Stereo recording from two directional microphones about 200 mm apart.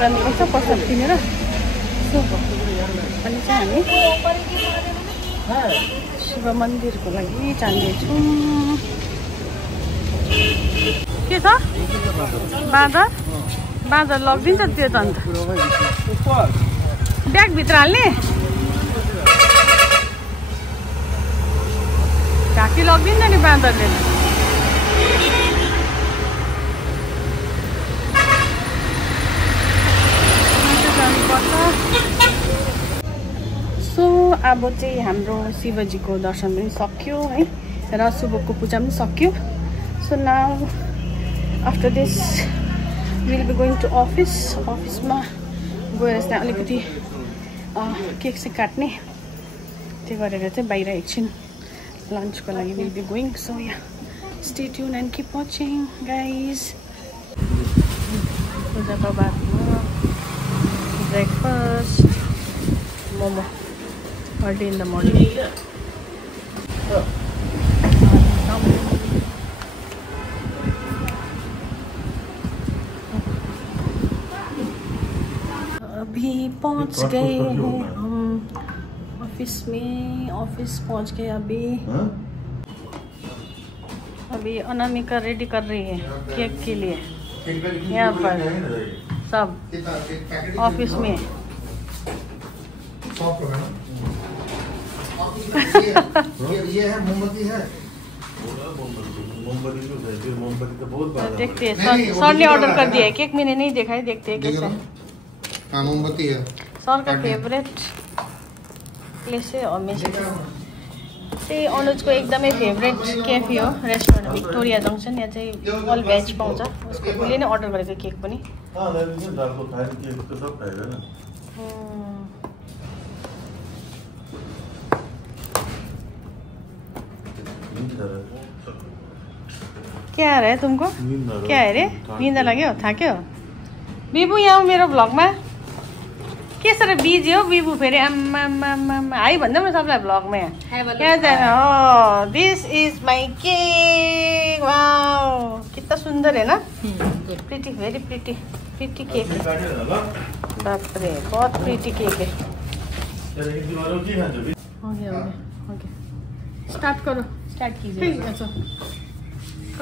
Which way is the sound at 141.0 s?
5° right (ahead or behind).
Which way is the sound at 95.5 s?
10° right (ahead or behind).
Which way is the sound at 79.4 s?
Centre (ahead or behind).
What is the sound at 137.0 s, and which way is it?
A woman's voice, 5° right (ahead or behind).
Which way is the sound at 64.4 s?
Centre (ahead or behind).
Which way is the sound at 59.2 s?
5° right (ahead or behind).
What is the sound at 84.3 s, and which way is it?
A woman's voice, 5° right (ahead or behind).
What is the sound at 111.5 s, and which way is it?
A woman's voice, 5° right (ahead or behind).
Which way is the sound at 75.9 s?
Centre (ahead or behind).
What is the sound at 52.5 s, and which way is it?
Speech, centre (ahead or behind).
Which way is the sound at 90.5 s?
5° right (ahead or behind).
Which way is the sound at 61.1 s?
5° right (ahead or behind).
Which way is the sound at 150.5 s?
5° right (ahead or behind).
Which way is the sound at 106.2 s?
5° right (ahead or behind).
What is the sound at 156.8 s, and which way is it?
A woman's voice, centre (ahead or behind).